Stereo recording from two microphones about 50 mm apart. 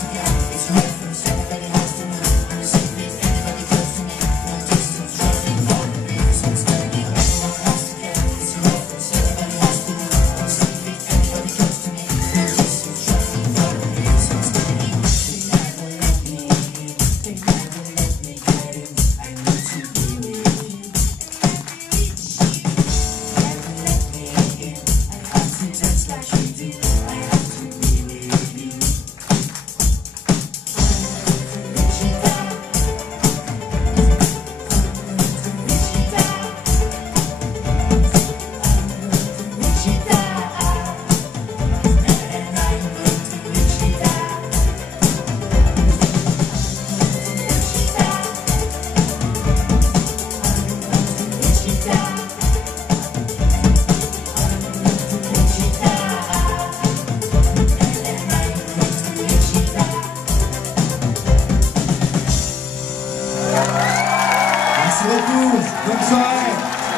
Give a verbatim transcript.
Merci beaucoup, bonne soirée.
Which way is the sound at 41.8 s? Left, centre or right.
Left.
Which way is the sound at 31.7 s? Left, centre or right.
Centre.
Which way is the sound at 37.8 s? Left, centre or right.
Centre.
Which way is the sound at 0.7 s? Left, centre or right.
Left.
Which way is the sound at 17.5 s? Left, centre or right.
Left.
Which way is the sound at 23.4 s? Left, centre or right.
Centre.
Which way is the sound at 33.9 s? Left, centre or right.
Centre.